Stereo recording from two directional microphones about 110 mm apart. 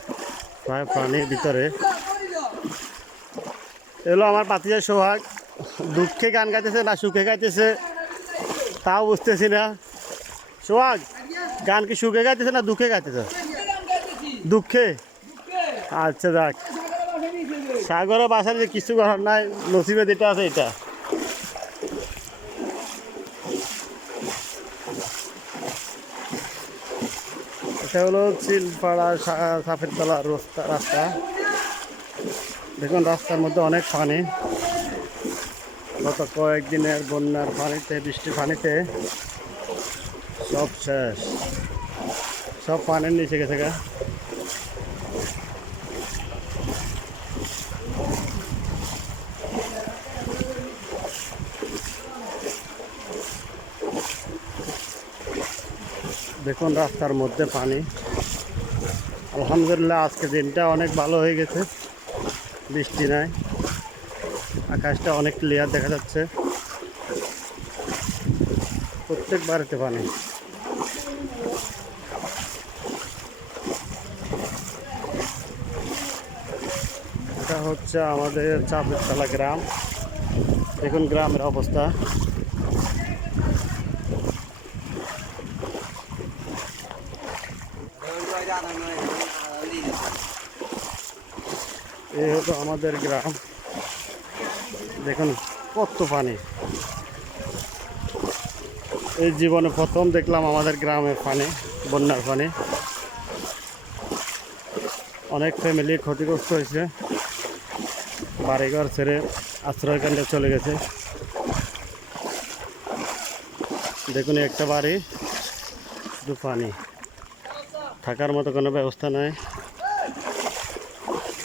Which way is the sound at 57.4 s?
30° right (ahead or behind).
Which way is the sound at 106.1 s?
20° right (ahead or behind).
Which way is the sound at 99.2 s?
55° right (ahead or behind).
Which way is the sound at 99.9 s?
35° right (ahead or behind).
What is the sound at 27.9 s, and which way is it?
Speech, 30° right (ahead or behind).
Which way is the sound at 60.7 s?
45° right (ahead or behind).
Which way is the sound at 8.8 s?
30° right (ahead or behind).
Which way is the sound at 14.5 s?
30° right (ahead or behind).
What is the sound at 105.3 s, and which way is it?
Speech, 40° right (ahead or behind).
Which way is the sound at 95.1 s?
35° right (ahead or behind).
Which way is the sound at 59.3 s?
30° right (ahead or behind).